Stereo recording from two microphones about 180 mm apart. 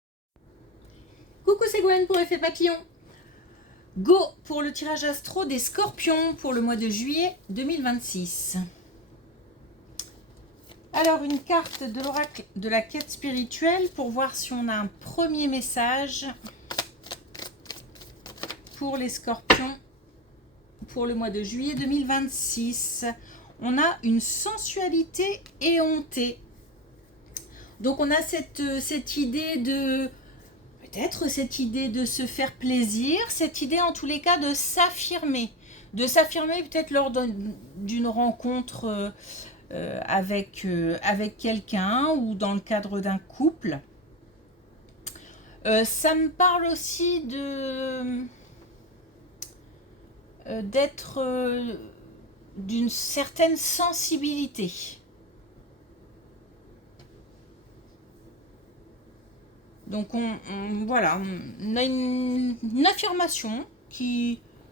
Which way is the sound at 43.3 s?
40° left (ahead or behind).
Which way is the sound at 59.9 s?
45° left (ahead or behind).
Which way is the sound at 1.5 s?
50° left (ahead or behind).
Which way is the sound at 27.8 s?
50° left (ahead or behind).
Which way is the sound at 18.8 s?
45° left (ahead or behind).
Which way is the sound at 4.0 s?
45° left (ahead or behind).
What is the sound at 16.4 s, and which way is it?
Typewriter, 20° left (ahead or behind).